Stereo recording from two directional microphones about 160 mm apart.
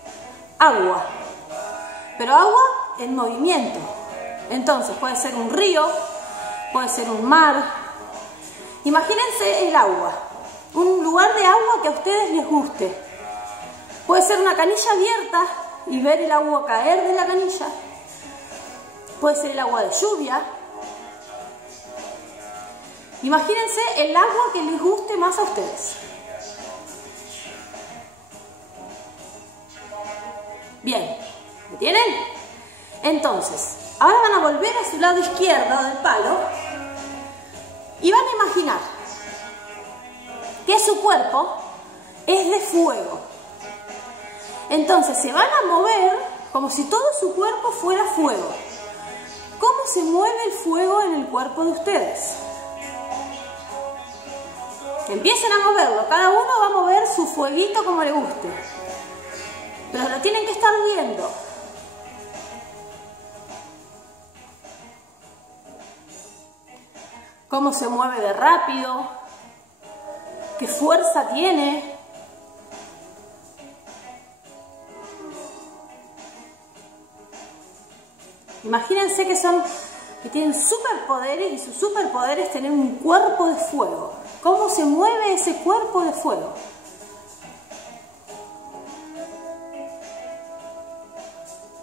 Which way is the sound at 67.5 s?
15° left (ahead or behind).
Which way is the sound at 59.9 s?
15° left (ahead or behind).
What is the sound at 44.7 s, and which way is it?
A woman's voice, 15° left (ahead or behind).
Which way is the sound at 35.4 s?
10° right (ahead or behind).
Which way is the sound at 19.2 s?
15° left (ahead or behind).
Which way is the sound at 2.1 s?
15° left (ahead or behind).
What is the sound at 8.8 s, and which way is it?
A woman's voice, 15° left (ahead or behind).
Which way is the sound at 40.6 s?
15° left (ahead or behind).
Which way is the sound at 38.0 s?
10° left (ahead or behind).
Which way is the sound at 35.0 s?
5° left (ahead or behind).